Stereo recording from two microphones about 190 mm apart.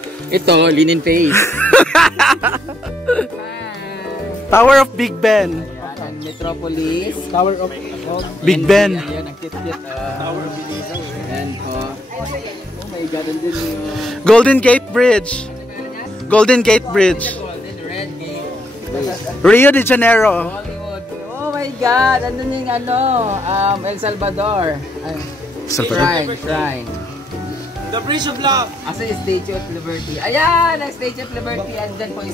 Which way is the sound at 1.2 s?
10° left (ahead or behind).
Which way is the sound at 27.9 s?
20° right (ahead or behind).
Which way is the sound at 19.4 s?
10° left (ahead or behind).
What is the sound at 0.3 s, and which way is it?
Speech, 65° right (ahead or behind).